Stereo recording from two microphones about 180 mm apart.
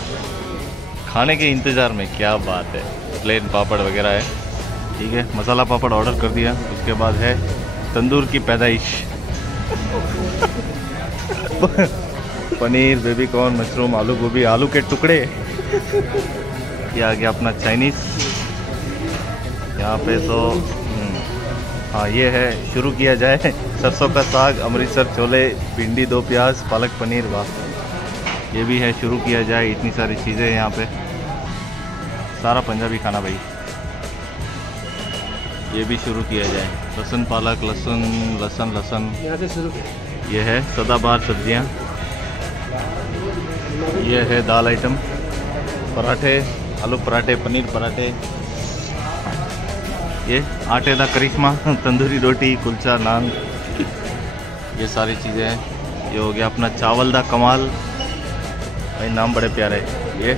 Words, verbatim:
खाने के इंतज़ार में। क्या बात है, प्लेन पापड़ वगैरह है। ठीक है, मसाला पापड़ ऑर्डर कर दिया। उसके बाद है तंदूर की पैदाइश पनीर, बेबी कॉर्न, मशरूम, आलू गोभी, आलू के टुकड़े। ये आ गया अपना चाइनीज़। यहाँ पे तो हाँ ये है, शुरू किया जाए। सरसों का साग, अमृतसर छोले, भिंडी, दो प्याज, पालक पनीर। वाह, ये भी है, शुरू किया जाए। इतनी सारी चीज़ें हैं यहाँ पे, सारा पंजाबी खाना भाई। ये भी शुरू किया जाए। लहसुन पालक, लहसुन लहसुन लहसुन ये है सदाबहार सब्जियाँ। ये है दाल आइटम, पराठे, आलू पराठे, पनीर पराठे। ये आटे का करिश्मा, तंदूरी रोटी, कुलचा, नान, ये सारी चीज़ें हैं। ये हो गया अपना चावल दा कमाल भाई, नाम बड़े प्यारे। ये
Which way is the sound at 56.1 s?
10° left (ahead or behind).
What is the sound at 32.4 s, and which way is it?
Speech, 15° left (ahead or behind).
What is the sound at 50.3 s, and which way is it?
Speech, 10° left (ahead or behind).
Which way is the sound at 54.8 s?
20° left (ahead or behind).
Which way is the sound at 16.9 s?
15° left (ahead or behind).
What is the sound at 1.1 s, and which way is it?
Speech, 10° left (ahead or behind).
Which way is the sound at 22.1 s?
15° left (ahead or behind).